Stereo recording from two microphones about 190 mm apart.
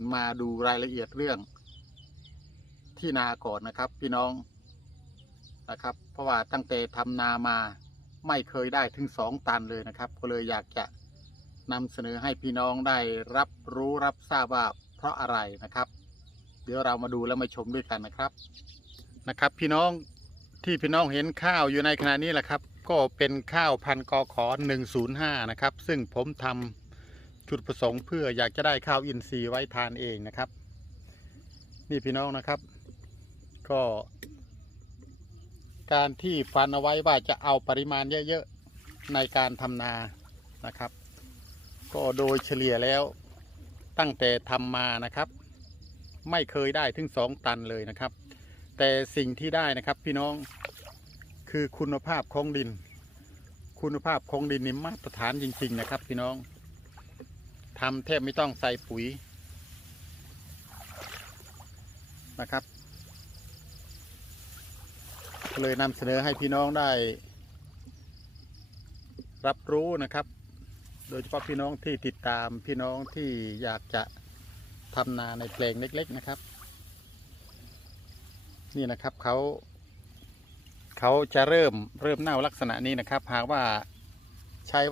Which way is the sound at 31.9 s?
10° left (ahead or behind).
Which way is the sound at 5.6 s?
20° left (ahead or behind).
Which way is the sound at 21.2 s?
Centre (ahead or behind).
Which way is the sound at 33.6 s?
10° left (ahead or behind).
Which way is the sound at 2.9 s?
20° left (ahead or behind).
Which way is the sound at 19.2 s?
Centre (ahead or behind).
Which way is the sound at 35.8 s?
25° left (ahead or behind).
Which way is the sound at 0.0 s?
20° left (ahead or behind).